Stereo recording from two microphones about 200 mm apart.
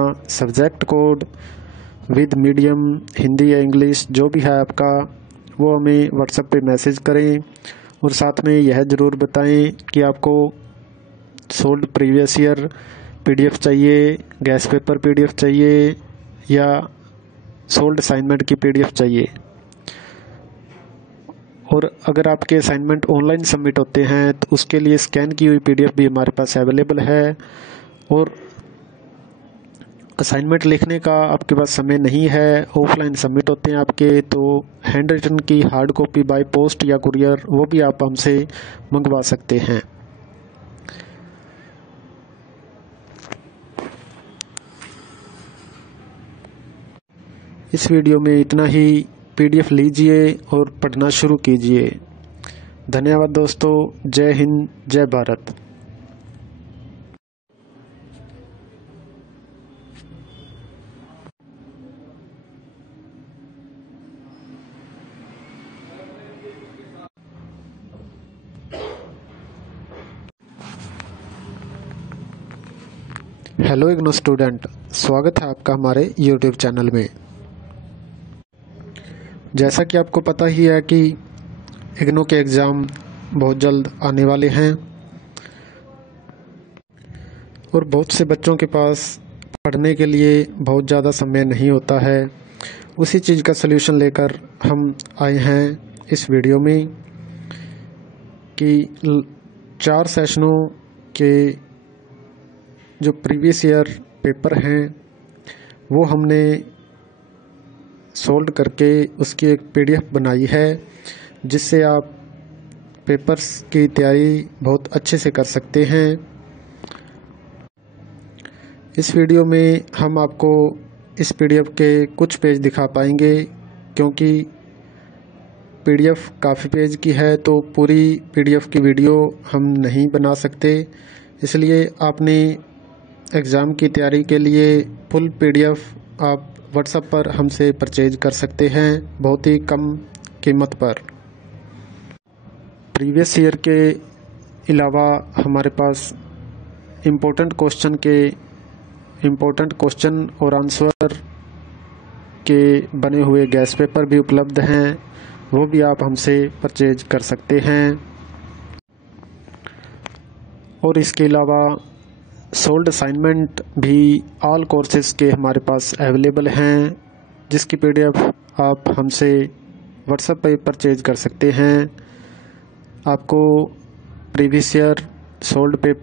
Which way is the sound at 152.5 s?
75° right (ahead or behind).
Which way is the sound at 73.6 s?
55° right (ahead or behind).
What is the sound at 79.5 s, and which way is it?
A man's voice, 70° right (ahead or behind).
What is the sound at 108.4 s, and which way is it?
A man's voice, 70° right (ahead or behind).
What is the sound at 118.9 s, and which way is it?
A man's voice, 65° right (ahead or behind).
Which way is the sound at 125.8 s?
65° right (ahead or behind).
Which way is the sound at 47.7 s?
60° right (ahead or behind).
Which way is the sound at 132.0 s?
70° right (ahead or behind).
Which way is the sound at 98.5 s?
70° right (ahead or behind).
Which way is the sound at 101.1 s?
70° right (ahead or behind).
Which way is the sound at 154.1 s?
65° right (ahead or behind).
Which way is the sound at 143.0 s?
65° right (ahead or behind).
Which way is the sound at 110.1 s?
70° right (ahead or behind).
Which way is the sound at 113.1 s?
70° right (ahead or behind).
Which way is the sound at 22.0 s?
75° right (ahead or behind).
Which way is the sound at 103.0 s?
65° right (ahead or behind).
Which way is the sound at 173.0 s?
70° right (ahead or behind).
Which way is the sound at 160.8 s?
70° right (ahead or behind).